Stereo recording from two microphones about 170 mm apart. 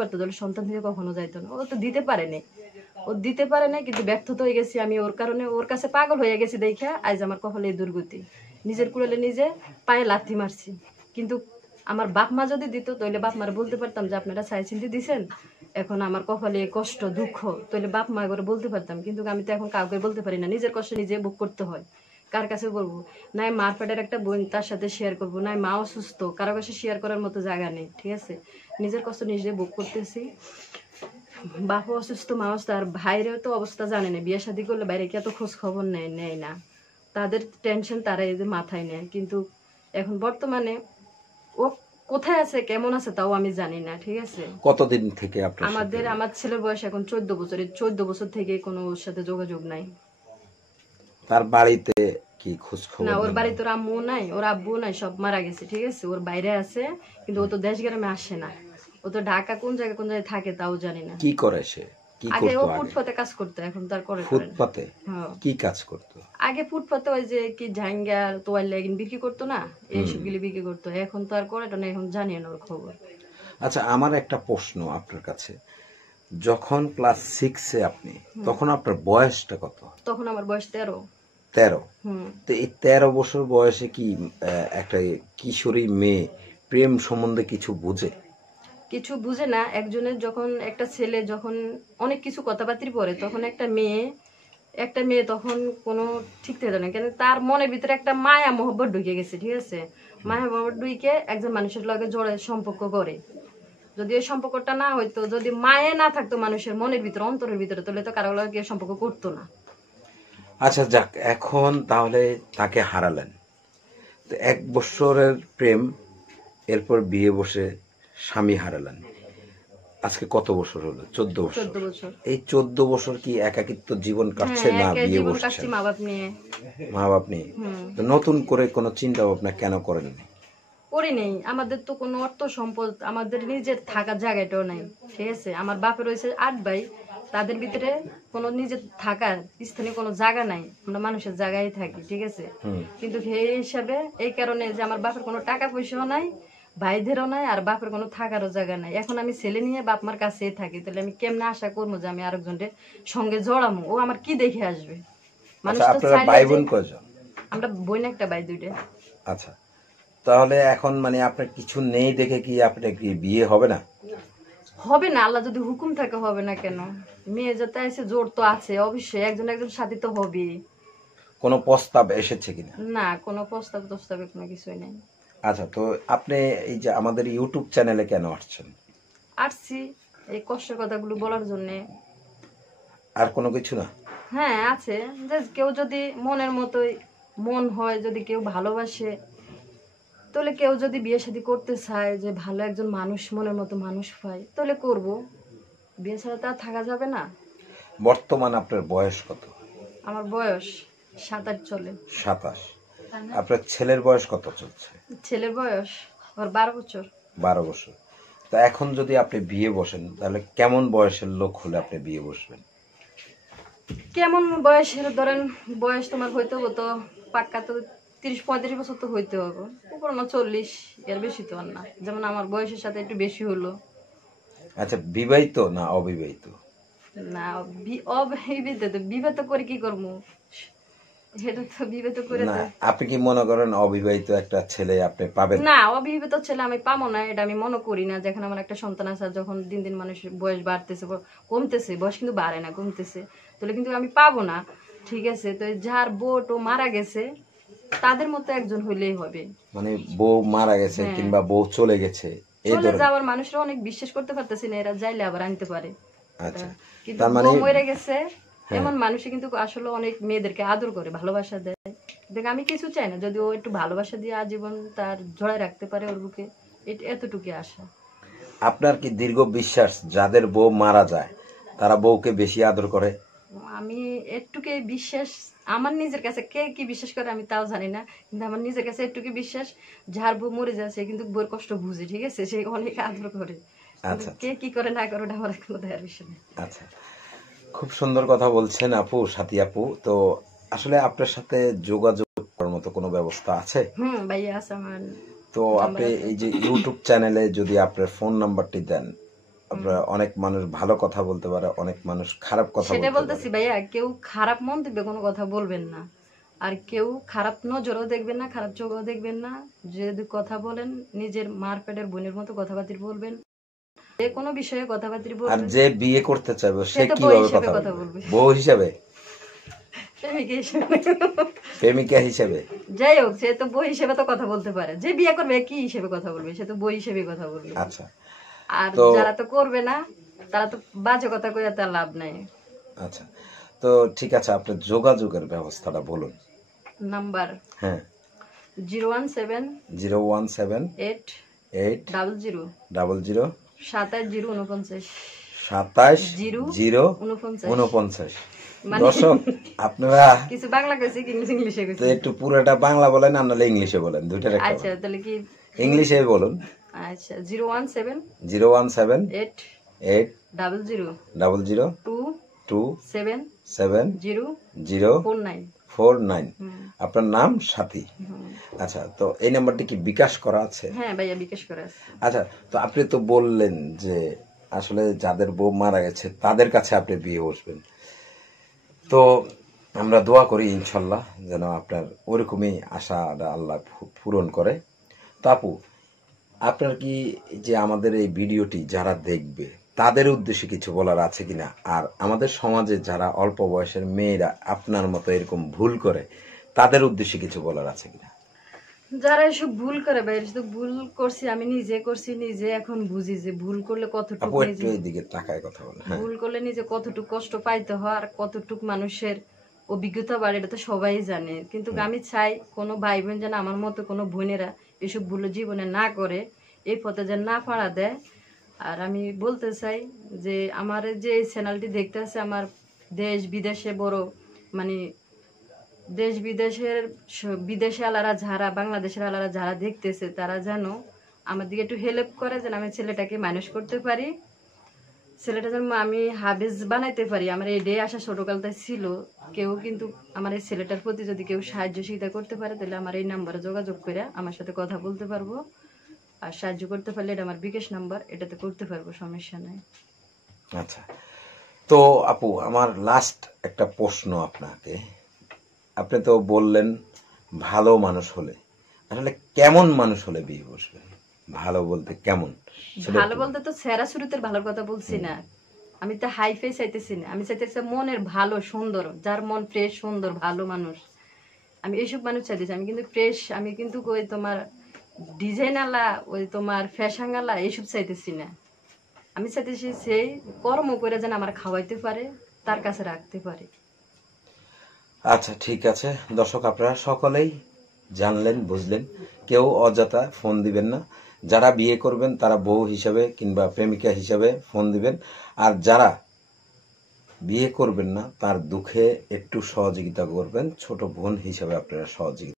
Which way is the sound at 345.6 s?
15° right (ahead or behind).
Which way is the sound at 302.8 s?
5° right (ahead or behind).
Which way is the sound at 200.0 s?
5° right (ahead or behind).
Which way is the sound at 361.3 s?
25° right (ahead or behind).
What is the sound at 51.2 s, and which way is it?
Speech, 20° right (ahead or behind).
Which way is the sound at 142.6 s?
15° right (ahead or behind).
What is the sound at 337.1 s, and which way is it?
A woman's voice, 5° right (ahead or behind).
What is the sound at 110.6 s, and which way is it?
Speech, 20° right (ahead or behind).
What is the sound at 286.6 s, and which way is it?
Speech, 15° right (ahead or behind).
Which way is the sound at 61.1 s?
20° right (ahead or behind).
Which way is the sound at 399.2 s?
Centre (ahead or behind).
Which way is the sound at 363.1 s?
5° right (ahead or behind).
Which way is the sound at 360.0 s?
25° right (ahead or behind).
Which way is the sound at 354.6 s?
5° right (ahead or behind).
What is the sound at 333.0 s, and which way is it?
Speech, 20° right (ahead or behind).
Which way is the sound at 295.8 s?
20° right (ahead or behind).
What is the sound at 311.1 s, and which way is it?
A woman's voice, 5° right (ahead or behind).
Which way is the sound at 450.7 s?
15° right (ahead or behind).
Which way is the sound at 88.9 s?
5° right (ahead or behind).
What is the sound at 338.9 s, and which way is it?
A woman's voice, 5° right (ahead or behind).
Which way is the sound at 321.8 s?
20° right (ahead or behind).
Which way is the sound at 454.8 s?
20° right (ahead or behind).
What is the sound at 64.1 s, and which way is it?
Speech, 20° right (ahead or behind).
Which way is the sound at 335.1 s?
20° right (ahead or behind).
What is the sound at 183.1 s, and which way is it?
Speech, 10° right (ahead or behind).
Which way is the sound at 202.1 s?
15° right (ahead or behind).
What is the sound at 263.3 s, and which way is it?
Speech, centre (ahead or behind).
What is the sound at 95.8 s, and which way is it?
Speech, 5° right (ahead or behind).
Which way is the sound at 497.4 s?
20° right (ahead or behind).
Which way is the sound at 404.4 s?
20° right (ahead or behind).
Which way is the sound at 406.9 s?
5° right (ahead or behind).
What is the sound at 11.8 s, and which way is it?
Speech, 5° right (ahead or behind).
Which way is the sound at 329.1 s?
5° right (ahead or behind).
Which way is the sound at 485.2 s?
15° right (ahead or behind).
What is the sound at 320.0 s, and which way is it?
A woman's voice, 5° right (ahead or behind).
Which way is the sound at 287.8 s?
20° right (ahead or behind).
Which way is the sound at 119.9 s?
10° right (ahead or behind).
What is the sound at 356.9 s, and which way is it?
A woman's voice, 5° right (ahead or behind).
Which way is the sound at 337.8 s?
15° right (ahead or behind).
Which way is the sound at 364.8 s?
20° right (ahead or behind).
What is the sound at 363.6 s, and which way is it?
A man's voice, 20° right (ahead or behind).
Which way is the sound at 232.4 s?
20° right (ahead or behind).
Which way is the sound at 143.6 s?
5° right (ahead or behind).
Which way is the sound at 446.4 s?
5° right (ahead or behind).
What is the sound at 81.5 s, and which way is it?
Speech, 20° right (ahead or behind).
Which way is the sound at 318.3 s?
20° right (ahead or behind).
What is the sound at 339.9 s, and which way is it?
Speech, 15° right (ahead or behind).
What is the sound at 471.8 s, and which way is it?
A woman's voice, 5° right (ahead or behind).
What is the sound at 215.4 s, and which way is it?
A woman's voice, 5° right (ahead or behind).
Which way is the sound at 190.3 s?
5° right (ahead or behind).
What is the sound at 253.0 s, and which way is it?
Speech, 5° right (ahead or behind).